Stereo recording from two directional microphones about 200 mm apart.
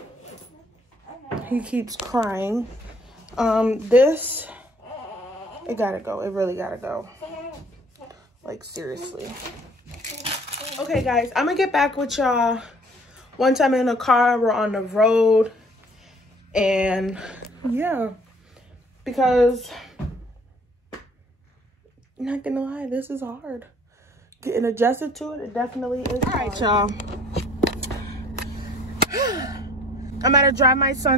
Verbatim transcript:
He keeps crying. Um, this, it gotta go. It really gotta go. Like, seriously. Okay, guys, I'm gonna get back with y'all once I'm in the car. We're on the road. And, yeah. Because, not gonna lie, this is hard. Getting adjusted to it, it definitely is hard. All right, y'all. I'm gonna drive my son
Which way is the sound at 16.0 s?
5° right (ahead or behind).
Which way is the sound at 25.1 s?
Centre (ahead or behind).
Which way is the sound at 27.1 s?
55° right (ahead or behind).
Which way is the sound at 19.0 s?
Centre (ahead or behind).